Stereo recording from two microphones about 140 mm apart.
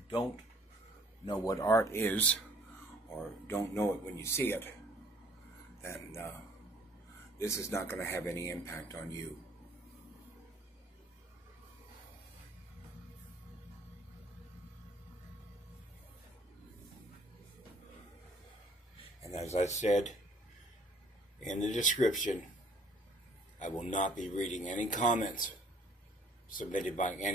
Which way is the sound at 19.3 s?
50° left (ahead or behind).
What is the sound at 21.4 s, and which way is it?
Speech, 60° left (ahead or behind).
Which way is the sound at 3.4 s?
15° left (ahead or behind).